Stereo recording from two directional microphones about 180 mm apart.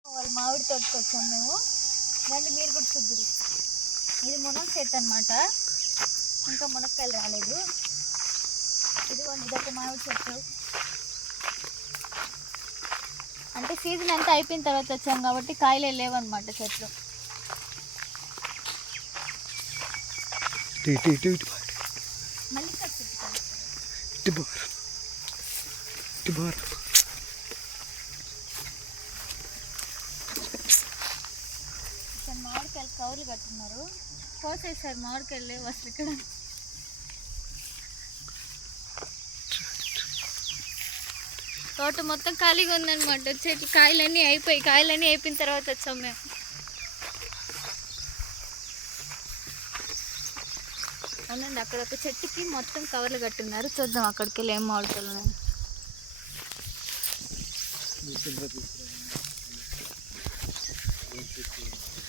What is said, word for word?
వాళ్ళ మామిడి తోటకు వచ్చాం మేము. రండి మీరు కూడా చూద్దరు. ఇది మునగ చెట్టు అనమాట. ఇంకా మునక్కాయలు రాలేదు. ఇదిగోండి ఇదొక మామిడి చెట్టు. అంటే సీజన్ అంతా అయిపోయిన తర్వాత వచ్చాం కాబట్టి కాయలే లేవన్నమాట చెట్లు. మామిడికాయలు కవర్లు కట్టున్నారు. కోసేసారు మామిడికాయలు లేవు అసలు ఇక్కడ. తోట మొత్తం ఖాళీగా ఉందన్నమాట. చెట్లు కాయలన్నీ అయిపోయి కాయలన్నీ అయిపోయిన తర్వాత వచ్చాం మేము. అవునండి అక్కడ ఒక చెట్టుకి మొత్తం కవర్లు కట్టున్నారు. చూద్దాం అక్కడికి వెళ్ళి ఏం మామిడికాయలు ఉన్నాయి.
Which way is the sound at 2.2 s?
10° left (ahead or behind).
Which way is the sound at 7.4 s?
40° left (ahead or behind).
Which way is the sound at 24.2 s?
5° left (ahead or behind).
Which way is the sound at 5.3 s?
65° left (ahead or behind).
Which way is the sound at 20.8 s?
Centre (ahead or behind).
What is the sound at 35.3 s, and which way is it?
Cricket, 65° left (ahead or behind).